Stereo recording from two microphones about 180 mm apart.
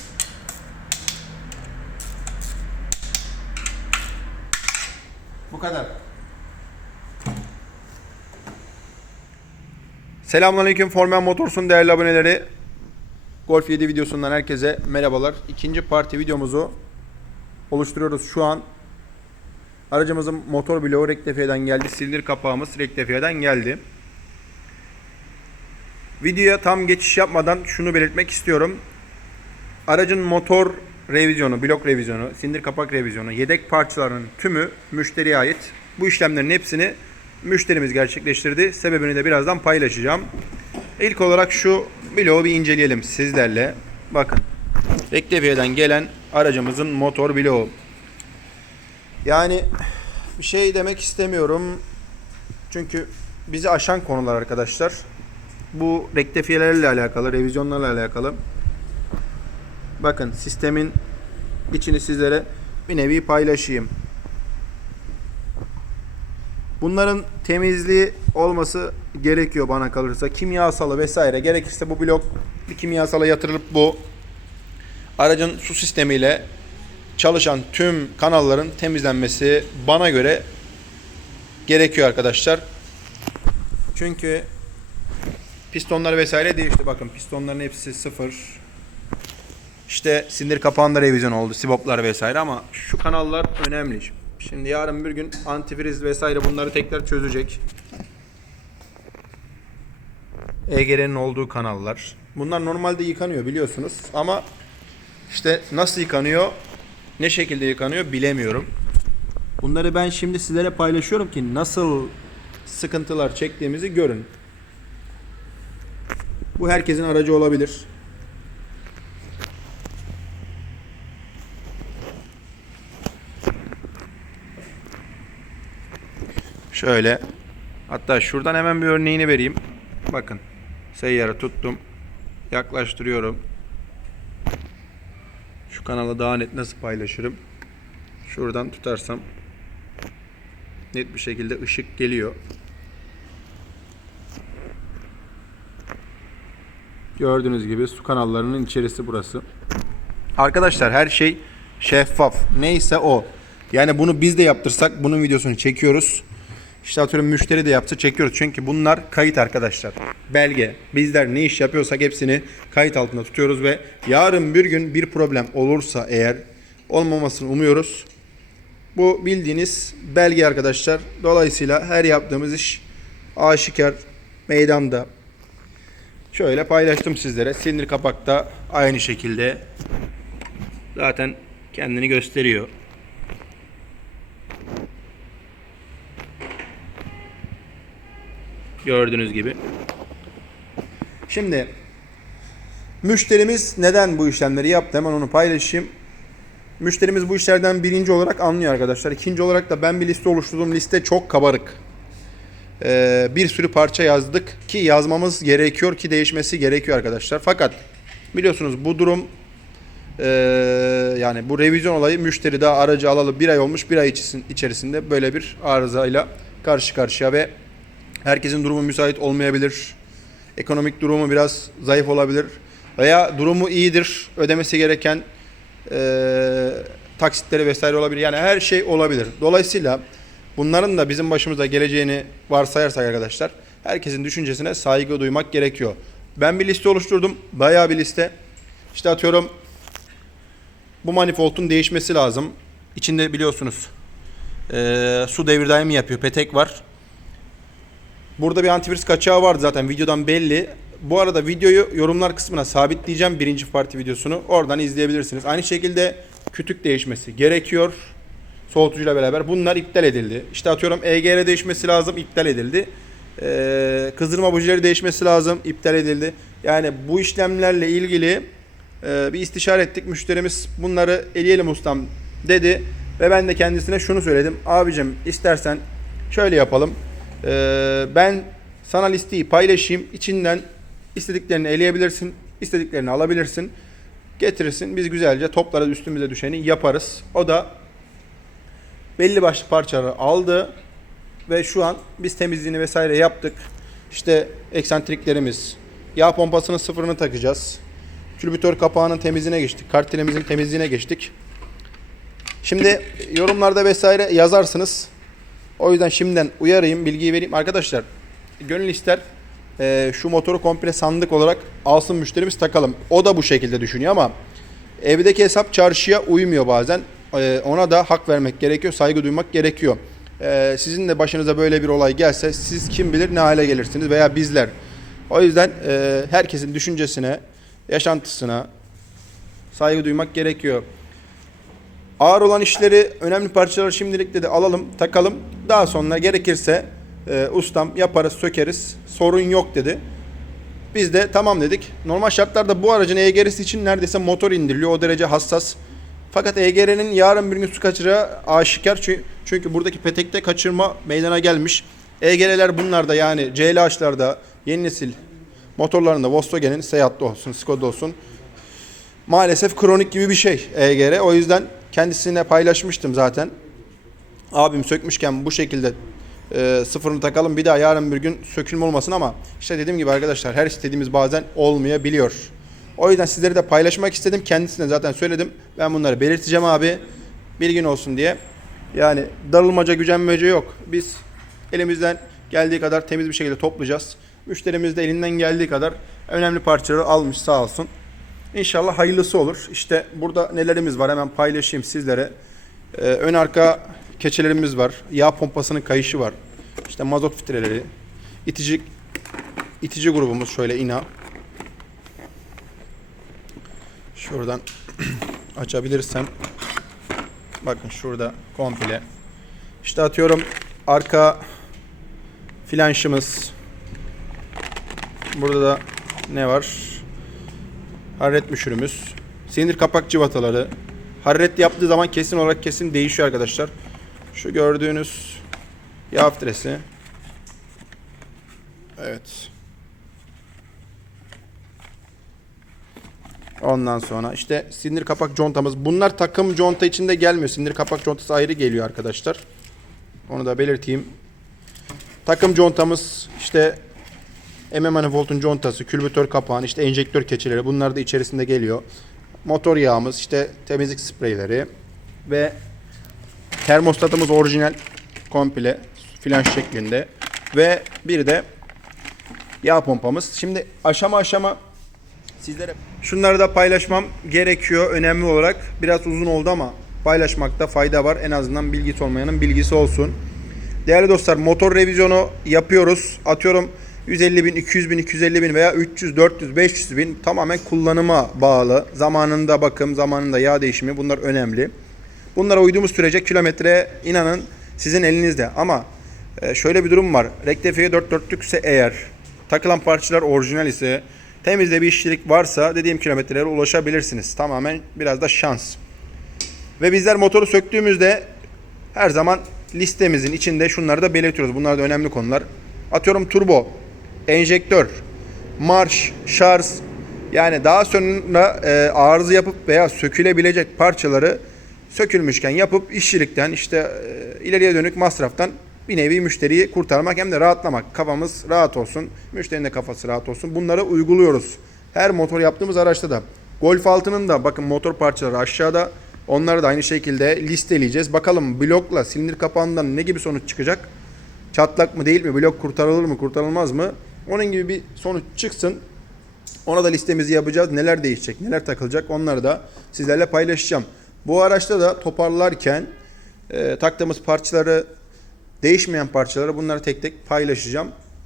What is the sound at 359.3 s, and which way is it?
A man's voice, 10° left (ahead or behind).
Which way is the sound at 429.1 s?
5° left (ahead or behind).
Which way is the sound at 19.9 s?
15° left (ahead or behind).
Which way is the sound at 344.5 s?
5° left (ahead or behind).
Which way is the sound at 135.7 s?
35° left (ahead or behind).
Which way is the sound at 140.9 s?
15° left (ahead or behind).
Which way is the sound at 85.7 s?
Centre (ahead or behind).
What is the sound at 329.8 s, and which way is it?
Speech, 10° left (ahead or behind).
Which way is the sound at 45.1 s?
Centre (ahead or behind).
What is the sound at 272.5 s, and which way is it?
A man's voice, 10° left (ahead or behind).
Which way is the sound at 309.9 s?
10° left (ahead or behind).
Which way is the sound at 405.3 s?
Centre (ahead or behind).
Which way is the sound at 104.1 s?
10° left (ahead or behind).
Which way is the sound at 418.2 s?
Centre (ahead or behind).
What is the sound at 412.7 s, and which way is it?
A man's voice, 10° left (ahead or behind).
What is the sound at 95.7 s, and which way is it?
A man's voice, 5° left (ahead or behind).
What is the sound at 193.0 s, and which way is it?
A man's voice, 20° left (ahead or behind).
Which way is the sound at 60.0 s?
20° left (ahead or behind).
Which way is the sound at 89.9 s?
10° left (ahead or behind).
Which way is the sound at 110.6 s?
25° left (ahead or behind).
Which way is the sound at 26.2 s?
15° left (ahead or behind).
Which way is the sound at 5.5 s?
15° left (ahead or behind).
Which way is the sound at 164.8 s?
60° left (ahead or behind).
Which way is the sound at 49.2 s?
20° left (ahead or behind).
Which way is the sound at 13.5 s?
15° left (ahead or behind).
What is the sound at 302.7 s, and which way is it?
A man's voice, 15° left (ahead or behind).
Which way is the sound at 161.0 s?
85° left.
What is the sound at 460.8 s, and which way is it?
A man's voice, 30° left (ahead or behind).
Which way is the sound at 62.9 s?
25° left (ahead or behind).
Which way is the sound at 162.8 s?
65° left (ahead or behind).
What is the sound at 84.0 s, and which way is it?
A man's voice, 15° left (ahead or behind).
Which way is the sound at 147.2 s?
15° left (ahead or behind).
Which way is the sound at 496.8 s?
15° left (ahead or behind).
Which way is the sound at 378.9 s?
15° left (ahead or behind).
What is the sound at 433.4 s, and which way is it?
Speech, 15° left (ahead or behind).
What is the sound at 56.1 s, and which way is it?
A man's voice, 15° left (ahead or behind).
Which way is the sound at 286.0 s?
10° left (ahead or behind).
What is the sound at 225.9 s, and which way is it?
A man's voice, 20° left (ahead or behind).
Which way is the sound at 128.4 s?
20° left (ahead or behind).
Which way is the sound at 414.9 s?
10° left (ahead or behind).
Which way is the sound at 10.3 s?
10° left (ahead or behind).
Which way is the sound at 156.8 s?
25° left (ahead or behind).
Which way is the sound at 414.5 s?
5° left (ahead or behind).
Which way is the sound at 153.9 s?
40° left (ahead or behind).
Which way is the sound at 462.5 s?
10° left (ahead or behind).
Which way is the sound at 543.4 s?
5° left (ahead or behind).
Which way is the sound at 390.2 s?
30° left (ahead or behind).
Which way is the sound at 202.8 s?
15° left (ahead or behind).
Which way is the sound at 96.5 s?
30° right (ahead or behind).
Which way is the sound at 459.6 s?
10° left (ahead or behind).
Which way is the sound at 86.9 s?
60° left (ahead or behind).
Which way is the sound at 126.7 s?
15° left (ahead or behind).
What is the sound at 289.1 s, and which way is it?
A man's voice, 15° left (ahead or behind).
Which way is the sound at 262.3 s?
15° left (ahead or behind).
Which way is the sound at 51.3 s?
25° left (ahead or behind).